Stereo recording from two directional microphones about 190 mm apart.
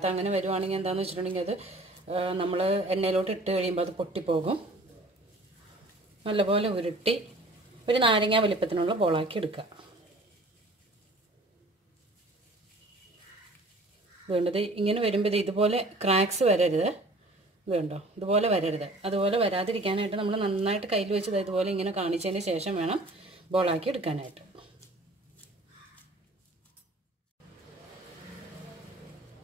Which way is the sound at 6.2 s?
30° right (ahead or behind).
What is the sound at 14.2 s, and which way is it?
Speech, 30° right (ahead or behind).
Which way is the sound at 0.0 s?
35° right (ahead or behind).